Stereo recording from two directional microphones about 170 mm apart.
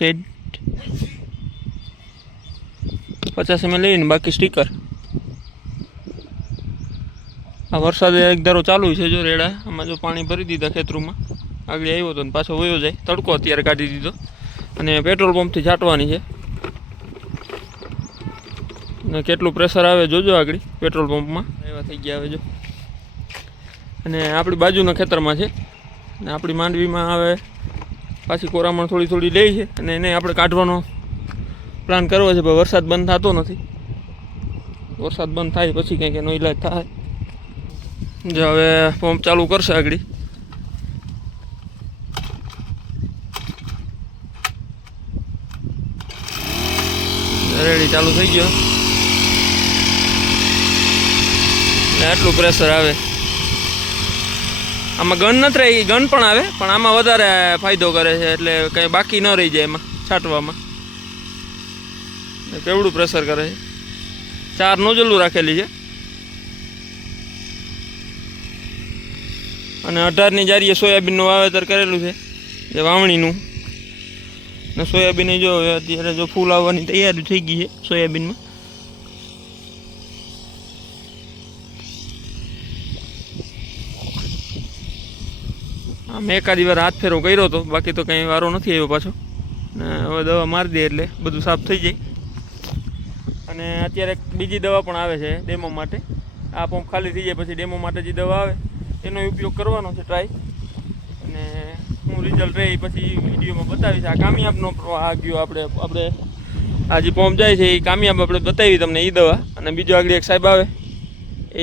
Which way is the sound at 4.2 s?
35° right (ahead or behind).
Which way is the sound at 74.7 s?
10° right (ahead or behind).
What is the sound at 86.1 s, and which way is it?
Speech, 5° right (ahead or behind).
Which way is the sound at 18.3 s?
Centre (ahead or behind).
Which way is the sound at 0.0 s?
5° right (ahead or behind).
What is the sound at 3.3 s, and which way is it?
Speech, 10° right (ahead or behind).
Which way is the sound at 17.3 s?
Centre (ahead or behind).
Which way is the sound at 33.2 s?
15° right (ahead or behind).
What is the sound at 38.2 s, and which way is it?
A man's voice, 10° right (ahead or behind).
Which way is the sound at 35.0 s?
30° right (ahead or behind).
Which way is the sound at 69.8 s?
10° right (ahead or behind).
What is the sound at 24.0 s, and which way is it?
A man's voice, 10° right (ahead or behind).